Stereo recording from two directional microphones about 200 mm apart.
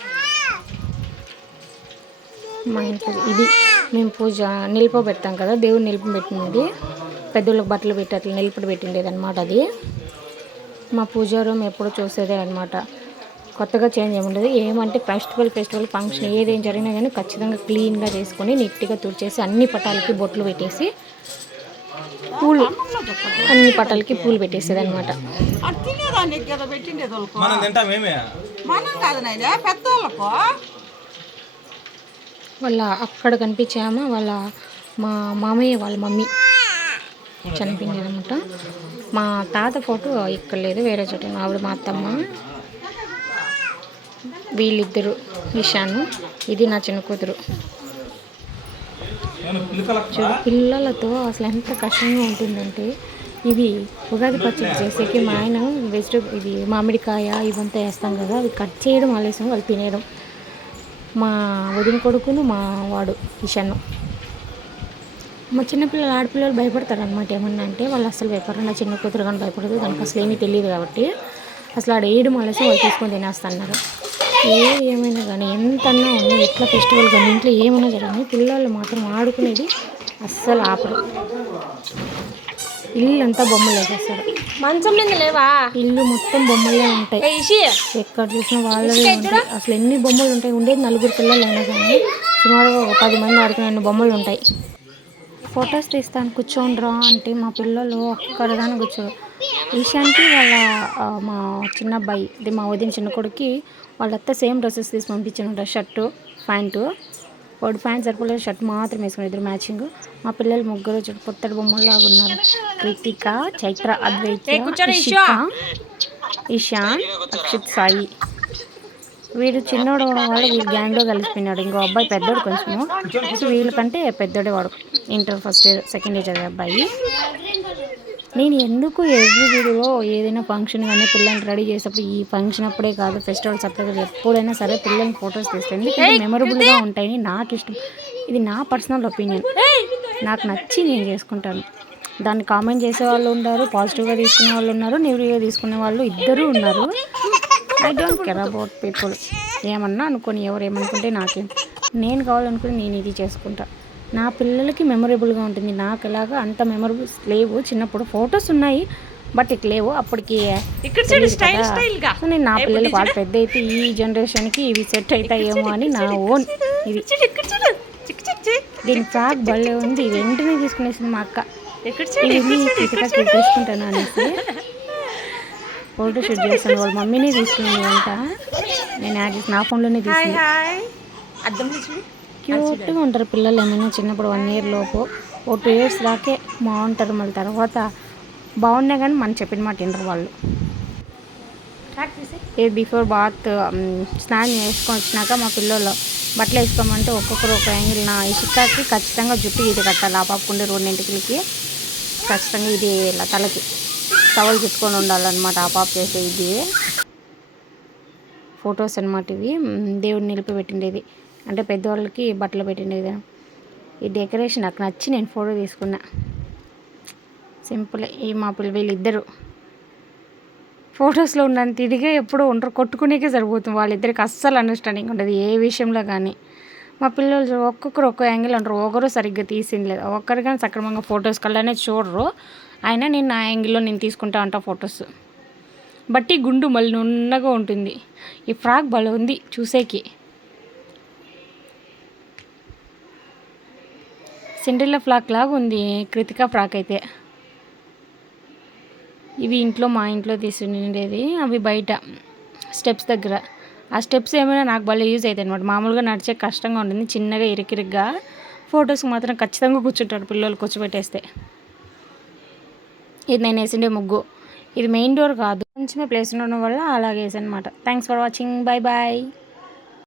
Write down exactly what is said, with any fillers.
మా ఇంట్లో ఇది మేము పూజ నిలిప పెడతాం కదా, దేవుడు నిలిపి పెట్టినది, పెద్దోళ్ళకి బట్టలు పెట్టి అట్లా నిలిపి పెట్టిండేది అనమాట. అది మా పూజా రూమ్ ఎప్పుడు చూసేదే అనమాట. కొత్తగా చేంజ్ ఏముండదు. ఏమంటే ఫెస్టివల్ ఫెస్టివల్ ఫంక్షన్ ఏదేం జరిగినా కానీ ఖచ్చితంగా క్లీన్గా చేసుకొని నీట్గా తుడిచేసి అన్ని పటాలకి బొట్లు పెట్టేసి పూలు అన్ని పటాలకి పూలు పెట్టేసేది అనమాట. వాళ్ళ అక్కడ కనిపించామా వాళ్ళ మా మామయ్య వాళ్ళ మమ్మీ చనిపోయింది అనమాట. మా తాత ఫోటో ఇక్కడ లేదు, వేరే చోట. ఆవిడ మా అత్తమ్మ, వీళ్ళిద్దరు ఇషాను, ఇది నా చిన్న కూతురు. పిల్లలతో అసలు ఎంత కష్టంగా ఉంటుందంటే, ఇవి ఉగాది పచ్చడి చేసేకి మా ఆయన వెజిటబుల్ ఇది మామిడికాయ ఇవంతా వేస్తాం కదా, అవి కట్ చేయడం ఆలస్యం, వాళ్ళు తినేయడం. మా వదిన కొడుకును మా వాడు ఇషాను. మా చిన్నపిల్లలు ఆడపిల్లలు భయపడతారు అనమాట. ఏమన్నా అంటే వాళ్ళు అసలు భయపడరు. నా చిన్న కూతురు కానీ భయపడదు, దానికి అసలు ఏమీ తెలియదు కాబట్టి అసలు ఆడ వేయడం ఆలస్యం వాళ్ళు తీసుకొని తినేస్తున్నారు. ఏది ఏమైనా కానీ ఎంతన్నా ఉన్నా ఎట్లా ఫెస్టివల్ కానీ ఇంట్లో ఏమైనా జరిగినా పిల్లలు మాత్రం ఆడుకునేది అస్సలు ఆపరు. ఇల్లు అంతా బొమ్మలు వేసేస్తారు. మంచం మీద లేవా, ఇల్లు మొత్తం బొమ్మలే ఉంటాయి. ఎక్కడ చూసినా వాళ్ళే ఉంటాయి. అసలు ఎన్ని బొమ్మలు ఉంటాయి. ఉండేది నలుగురు పిల్లలు అయినా కానీ సుమారుగా ఒక పది మంది ఆడుకునే అన్ని బొమ్మలు ఉంటాయి. ఫొటోస్ తీస్తాను కూర్చోండ్రా అంటే మా పిల్లలు ఒక్కడదాన్ని కూర్చోరు. ఈశాన్కి వాళ్ళ మా చిన్న అబ్బాయి, ఇది మా వదిన చిన్న కొడుకు, వాళ్ళంతా సేమ్ డ్రెస్సెస్ తీసి పంపించాను. షర్టు ప్యాంటు, వాడు ప్యాంట్ సరిపోలేదు, షర్ట్ మాత్రం వేసుకుని ఇద్దరు మ్యాచింగ్. మా పిల్లలు ముగ్గురు చుట్టూ పొత్తడి బొమ్మల్లాగా ఉన్నారు. కృతిక, చైత్ర, అద్వైత, ఇషాన్, అక్షిత్, సాయి. వీడు చిన్నోడు వాడు వీడు గ్యాంగ్లో కలిసిపోయినాడు. ఇంకో అబ్బాయి పెద్దోడు కొంచెము, సో వీళ్ళకంటే పెద్దోడే వాడు, inter first year second year చదివే అబ్బాయి. నేను ఎందుకు ఎవ్రీ వీడియోలో ఏదైనా ఫంక్షన్ కానీ పిల్లల్ని రెడీ చేసేటప్పుడు, ఈ ఫంక్షన్ అప్పుడే కాదు ఫెస్టివల్స్ అప్పుడే ఎప్పుడైనా సరే పిల్లల్ని ఫొటోస్ తీస్తాను, ఎందుకంటే మెమరబుల్గా ఉంటాయని నాకు ఇష్టం. ఇది నా పర్సనల్ ఒపీనియన్, నాకు నచ్చి నేను చేసుకుంటాను. దాన్ని కామెంట్ చేసే వాళ్ళు ఉన్నారు, పాజిటివ్గా తీసుకునే వాళ్ళు ఉన్నారు, నెగిటివ్గా తీసుకునే వాళ్ళు ఇద్దరూ ఉన్నారు. I don't care about people. ఏమన్నా అనుకొని ఎవరు ఏమనుకుంటే నాకేం, నేను కావాలనుకుని నేను ఇది చేసుకుంటా. నా పిల్లలకి మెమొరబుల్గా ఉంటుంది. నాకు ఎలాగా అంత మెమొరబుల్స్ లేవు. చిన్నప్పుడు ఫొటోస్ ఉన్నాయి బట్ ఇక లేవు. అప్పటికి సో నేను నా పిల్లలకి వాళ్ళు పెద్ద అయితే ఈ జనరేషన్కి ఇవి సెట్ అవుతాయేమో అని నా ఓన్ ఇది. దీని ఫ్రాక్ భలే ఉంది, వెంటనే తీసుకునేసింది మా అక్క. ఇవి తీసుకుంటాను అనేసి ఫోటో షూట్ చేస్తాను. వాళ్ళ మమ్మీనే తీసుకునేది అంట, నేను యాడ్ చేసి నా ఫోన్లోనే తీసుకున్నాను. క్యూట్గా ఉంటారు పిల్లలు. ఏమైనా చిన్నప్పుడు వన్ ఇయర్ లోపు ఓ టూ ఇయర్స్ దాకే బాగుంటారు. మళ్ళీ తర్వాత బాగున్నా కానీ మనం చెప్పిన మాట వినరు వాళ్ళు. ఏ బిఫోర్ బాత్ స్నానం వేసుకొని వచ్చినాక మా పిల్లలు బట్టలు వేసుకోమంటే ఒక్కొక్కరు ఒక యాంగిల్. నా ఇసుకకి ఖచ్చితంగా జుట్టు ఇది కట్టాలి. ఆ పాపకుండే రెండింటికి ఖచ్చితంగా ఇది ఇలా తలకి టవల్ చుట్టుకొని ఉండాలన్నమాట. ఆ పాప చేసే ఇది ఫొటోస్ అనమాట. ఇవి దేవుడిని నిలిపి పెట్టిండేది, అంటే పెద్దవాళ్ళకి బట్టలు పెట్టిండేది. ఈ డెకరేషన్ నాకు నచ్చి నేను ఫోటో తీసుకున్నా. సింపుల్. ఈ మా పిల్లలు వీళ్ళిద్దరు ఫొటోస్లో ఉన్నంత ఇదిగా ఎప్పుడూ ఉంటారు, కొట్టుకునేకే సరిపోతుంది. వాళ్ళిద్దరికి అస్సలు అండర్స్టాండింగ్ ఉండదు ఏ విషయంలో కానీ. మా పిల్లలు ఒక్కొక్కరు ఒక్కో యాంగిల్ ఉంటారు, ఒకరు సరిగ్గా తీసింది లేదు, ఒక్కరు కానీ సక్రమంగా ఫొటోస్ కల్లానే చూడరు. అయినా నేను నా యాంగిల్లో నేను తీసుకుంటా ఉంటా ఫొటోస్. బట్టి గుండు మళ్ళీ నున్నగా ఉంటుంది. ఈ ఫ్రాక్ భలే ఉంది చూసేకి. సిండ్రెల్లా ఫ్రాక్ లాగా ఉంది కృతిక ఫ్రాక్ అయితే. ఇవి ఇంట్లో మా ఇంట్లో తీసుకునేది, అవి బయట స్టెప్స్ దగ్గర. ఆ స్టెప్స్ ఏమైనా నాకు భలే యూజ్ అవుతాయి అనమాట. మామూలుగా నడిచే కష్టంగా ఉంటుంది, చిన్నగా ఇరికిరిగ్గా. ఫొటోస్కి మాత్రం ఖచ్చితంగా కూర్చుంటాడు పిల్లలు కూర్చోబెట్టేస్తే. ఇది నేను వేసిండే ముగ్గు. ఇది మెయిన్ డోర్ కాదు, కొంచెమే ప్లేస్ ఉండడం వల్ల అలాగే వేసాను అనమాట. Thanks for watching. Bye bye.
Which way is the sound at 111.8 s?
35° right (ahead or behind).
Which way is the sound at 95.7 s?
10° right (ahead or behind).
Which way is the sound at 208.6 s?
15° right (ahead or behind).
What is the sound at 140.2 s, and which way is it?
Speech, 10° right (ahead or behind).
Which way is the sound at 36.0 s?
15° right (ahead or behind).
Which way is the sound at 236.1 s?
5° right (ahead or behind).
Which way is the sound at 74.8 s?
10° right (ahead or behind).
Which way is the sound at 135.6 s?
10° right (ahead or behind).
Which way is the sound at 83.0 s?
10° right (ahead or behind).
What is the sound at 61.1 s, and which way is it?
Speech, 15° right (ahead or behind).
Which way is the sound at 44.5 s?
5° right (ahead or behind).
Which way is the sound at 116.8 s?
30° right (ahead or behind).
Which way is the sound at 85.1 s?
5° left (ahead or behind).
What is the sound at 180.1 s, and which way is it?
A child's voice, 10° left (ahead or behind).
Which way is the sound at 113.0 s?
10° right (ahead or behind).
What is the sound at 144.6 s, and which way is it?
Speech, 5° right (ahead or behind).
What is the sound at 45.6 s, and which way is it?
Speech, 5° right (ahead or behind).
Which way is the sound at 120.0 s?
20° right (ahead or behind).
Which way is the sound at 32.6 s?
Centre (ahead or behind).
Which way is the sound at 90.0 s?
5° right (ahead or behind).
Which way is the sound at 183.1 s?
30° right (ahead or behind).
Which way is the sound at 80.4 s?
5° right (ahead or behind).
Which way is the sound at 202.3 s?
10° right (ahead or behind).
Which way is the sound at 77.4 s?
35° right (ahead or behind).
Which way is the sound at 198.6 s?
5° right (ahead or behind).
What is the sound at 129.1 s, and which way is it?
Speech, 5° left (ahead or behind).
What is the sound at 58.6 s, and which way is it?
Speech, 10° right (ahead or behind).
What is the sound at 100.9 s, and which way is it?
Speech, 10° right (ahead or behind).